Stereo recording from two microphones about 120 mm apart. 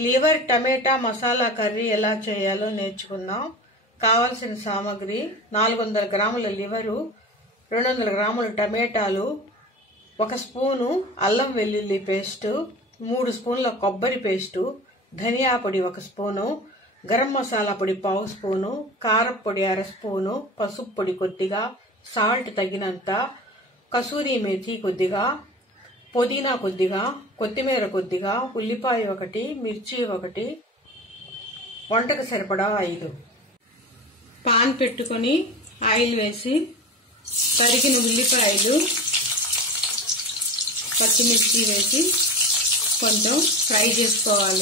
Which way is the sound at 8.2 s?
65° left (ahead or behind).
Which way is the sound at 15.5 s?
50° left (ahead or behind).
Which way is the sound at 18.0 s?
45° left (ahead or behind).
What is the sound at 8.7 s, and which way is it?
Speech, 50° left (ahead or behind).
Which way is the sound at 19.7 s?
35° left (ahead or behind).